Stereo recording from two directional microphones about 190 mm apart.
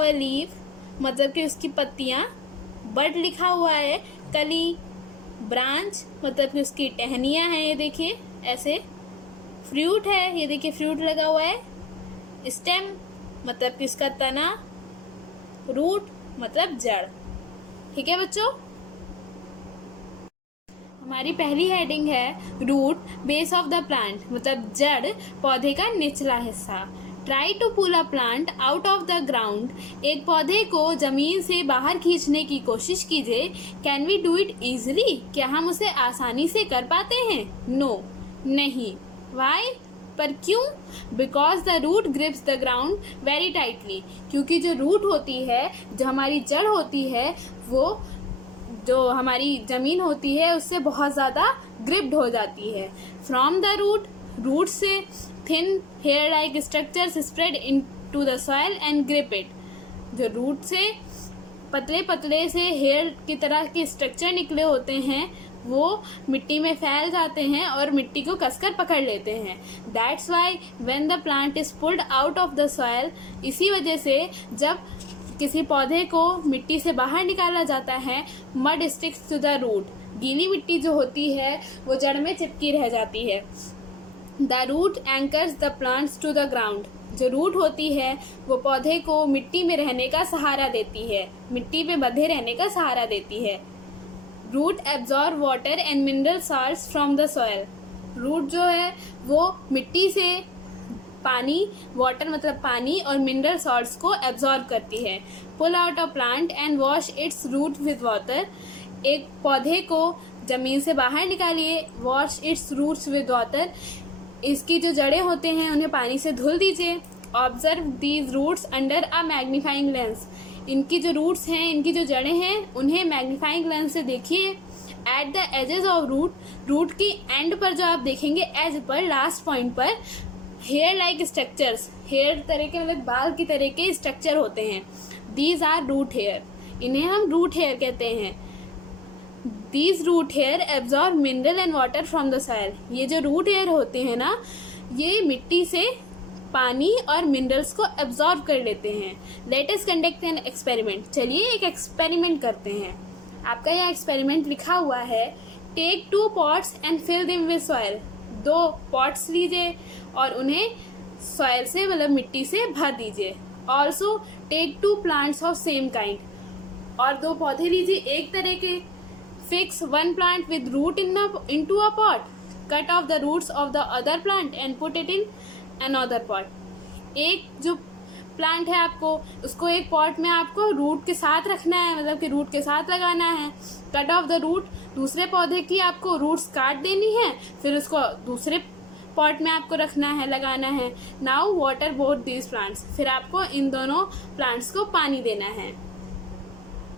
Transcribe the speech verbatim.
Leaf मतलब कि उसकी पत्तियाँ, बड लिखा हुआ है, कली, ब्रांच मतलब कि उसकी टहनियाँ हैं, ये देखिए ऐसे, फ्रूट है, ये देखिए फ्रूट लगा हुआ है, स्टेम मतलब कि उसका तना, रूट मतलब जड़। ठीक है बच्चों, हमारी पहली हेडिंग है root, base of the plant मतलब जड़, पौधे का निचला हिस्सा। Try to pull a plant out of the ground, एक पौधे को ज़मीन से बाहर खींचने की कोशिश कीजिए। Can we do it easily, क्या हम उसे आसानी से कर पाते हैं? नो no, नहीं। वाई, पर क्यों? Because the root grips the ground very tightly, क्योंकि जो रूट होती है, जो हमारी जड़ होती है, वो जो हमारी ज़मीन होती है उससे बहुत ज़्यादा ग्रिप्ड हो जाती है। फ्रॉम द रूट, रूट से thin hair like structures spread in to the soil and grip it, जो रूट से पतले पतले से हेयर की तरह के स्ट्रक्चर निकले होते हैं वो मिट्टी में फैल जाते हैं और मिट्टी को कसकर पकड़ लेते हैं। That's why when the plant is pulled out of the soil, इसी वजह से जब किसी पौधे को मिट्टी से बाहर निकाला जाता है, mud sticks to the root, गीली मिट्टी जो होती है वो जड़ में चिपकी रह जाती है। The root anchors the plants to the ground, जो रूट होती है वो पौधे को मिट्टी में रहने का सहारा देती है, मिट्टी पे बंधे रहने का सहारा देती है। Root absorb water and mineral salts from the soil, root जो है वो मिट्टी से पानी, वाटर मतलब पानी और मिनरल सॉल्ट्स को एब्जॉर्ब करती है। Pull out a plant and wash it's root with water, एक पौधे को ज़मीन से बाहर निकालिए, wash its roots with water, इसकी जो जड़ें होते हैं उन्हें पानी से धुल दीजिए। Observe these roots under a magnifying lens, इनकी जो रूट्स हैं, इनकी जो जड़ें हैं उन्हें मैग्नीफाइंग लेंस से देखिए। At the edges of root, root की एंड पर जो आप देखेंगे, एज पर, लास्ट पॉइंट पर, हेयर लाइक स्ट्रक्चर्स, हेयर तरह के मतलब बाल की तरह के स्ट्रक्चर होते हैं। दीज आर रूट हेयर, इन्हें हम रूट हेयर कहते हैं। These root hair absorb mineral and water from the soil, ये जो रूट हेयर होते हैं ना, ये मिट्टी से पानी और मिनरल्स को एब्जॉर्ब कर लेते हैं। Let us conduct an experiment, चलिए एक एक्सपेरिमेंट करते हैं। आपका यह एक्सपेरिमेंट लिखा हुआ है, take to pots and fill them with soil, दो पॉट्स लीजिए और उन्हें सॉइल से मतलब मिट्टी से भर दीजिए। Also take to plants of same kind, और दो पौधे लीजिए एक तरह के। Fix one plant with root in into a pot, cut off the roots of the other plant and put it in another pot. एक जो प्लांट है आपको, उसको एक पॉट में आपको रूट के साथ रखना है, मतलब कि रूट के साथ लगाना है। कट ऑफ द रूट, दूसरे पौधे की आपको रूट्स काट देनी है, फिर उसको दूसरे पॉट में आपको रखना है, लगाना है। Now water both these plants, फिर आपको इन दोनों प्लांट्स को पानी देना है।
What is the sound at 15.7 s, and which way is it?
A woman's voice, 35° left (ahead or behind).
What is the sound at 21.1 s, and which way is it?
A woman's voice, 30° left (ahead or behind).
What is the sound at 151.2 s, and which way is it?
A woman's voice, 15° left (ahead or behind).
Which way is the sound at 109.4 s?
20° left (ahead or behind).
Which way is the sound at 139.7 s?
25° left (ahead or behind).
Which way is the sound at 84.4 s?
25° left (ahead or behind).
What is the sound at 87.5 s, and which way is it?
A woman's voice, 25° left (ahead or behind).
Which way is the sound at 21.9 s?
35° left (ahead or behind).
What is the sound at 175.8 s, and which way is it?
A woman's voice, 25° left (ahead or behind).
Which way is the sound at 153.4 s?
20° left (ahead or behind).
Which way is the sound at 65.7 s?
25° left (ahead or behind).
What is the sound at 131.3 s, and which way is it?
A woman's voice, 30° left (ahead or behind).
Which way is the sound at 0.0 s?
35° left (ahead or behind).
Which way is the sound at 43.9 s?
25° left (ahead or behind).